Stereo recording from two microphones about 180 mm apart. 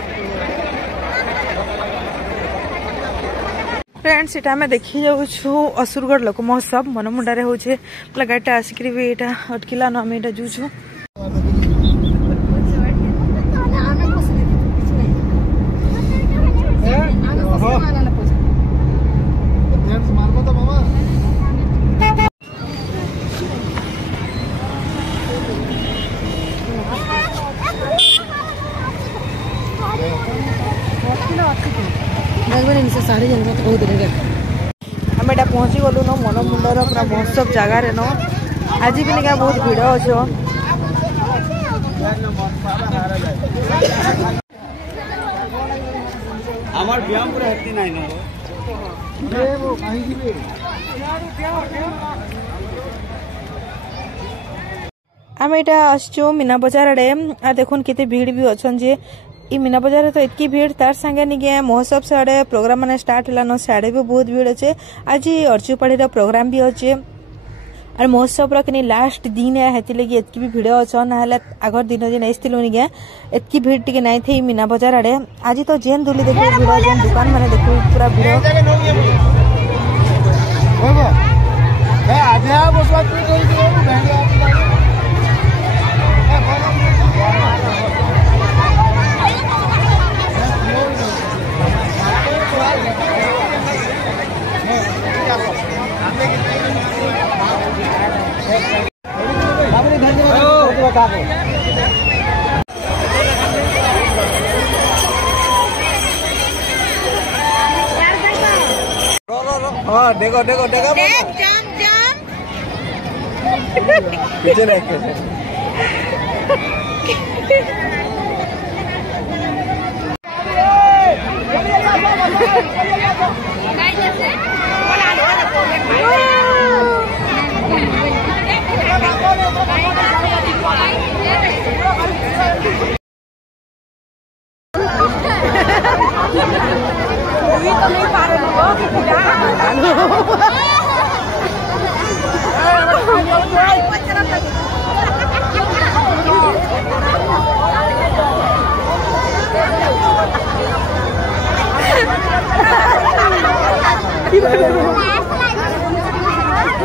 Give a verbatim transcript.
friends इटा आम देखी जाऊँ असुरगढ़ लोक महोत्सव मनमुंडारे होचे बोला गाड़ीटा आसिक भी यहाँ अटकिला न आम यहाँ जूँ साढ़े आम यहाँ पहुँची गलु न मनमुंडर पूरा महोत्सव जगार न आज भी निका बहुत भिड़ अच्छे आम यहाँ आसचु मीना बजार आड़े आ देखुन केते भीड़ भी अच्छन जे ई मीना बजार तो इतकी भीड़ तार संगे निके महोत्सव साड़े प्रोग्राम माने स्टार्ट हेलानो साड़े भी बहुत भीड़ अच्छे आज अर्चुपाड़ी प्रोग्राम भी अच्छे और महोत्सव कि लास्ट दिन है हेती लगी एतकी भी भीड़ अच्छा ना आगर दिन जेन आसलु निके एतकी भीड़ टिके नाई थी मीना बजार आड़े आज तो जेन दुली देखो भीड़ जेन दुकान माने देखो पूरा भीड़ हाँ देखो देखो देखो जंप जंप पीछे लेके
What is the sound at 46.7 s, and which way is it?
A woman's voice, 35° right (ahead or behind).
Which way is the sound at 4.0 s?
15° right (ahead or behind).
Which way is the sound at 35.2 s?
5° right (ahead or behind).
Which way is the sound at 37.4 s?
Centre (ahead or behind).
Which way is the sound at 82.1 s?
5° right (ahead or behind).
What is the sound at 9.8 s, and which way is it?
Speech, 25° right (ahead or behind).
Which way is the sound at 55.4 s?
25° right (ahead or behind).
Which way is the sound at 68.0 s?
40° right (ahead or behind).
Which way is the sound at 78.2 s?
80° right.